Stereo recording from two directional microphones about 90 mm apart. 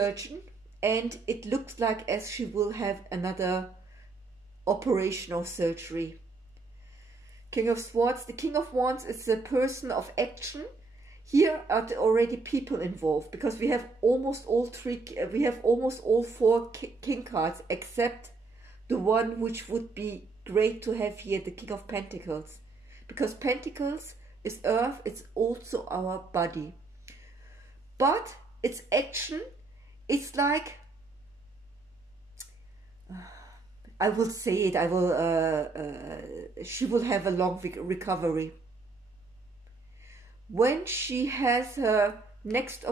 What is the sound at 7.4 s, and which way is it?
Speech, 35° right (ahead or behind).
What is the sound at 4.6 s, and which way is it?
Speech, 30° right (ahead or behind).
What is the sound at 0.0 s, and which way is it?
Speech, 40° right (ahead or behind).